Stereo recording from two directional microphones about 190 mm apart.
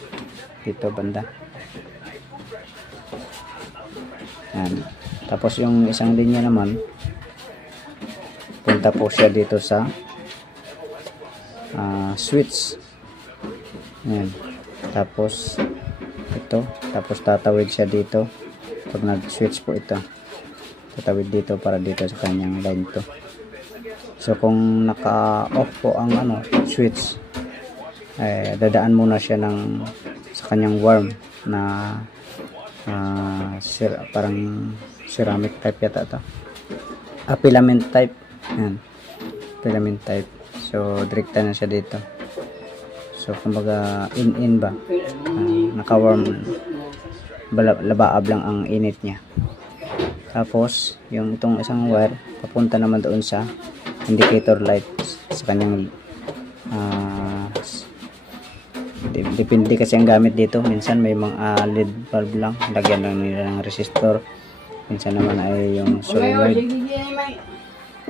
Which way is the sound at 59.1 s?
30° left (ahead or behind).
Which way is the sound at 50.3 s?
15° left (ahead or behind).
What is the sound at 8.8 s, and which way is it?
Speech, 15° left (ahead or behind).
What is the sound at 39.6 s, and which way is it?
Speech, 15° left (ahead or behind).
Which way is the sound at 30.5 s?
15° left (ahead or behind).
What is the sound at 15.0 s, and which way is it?
Speech, 15° left (ahead or behind).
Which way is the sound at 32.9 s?
10° left (ahead or behind).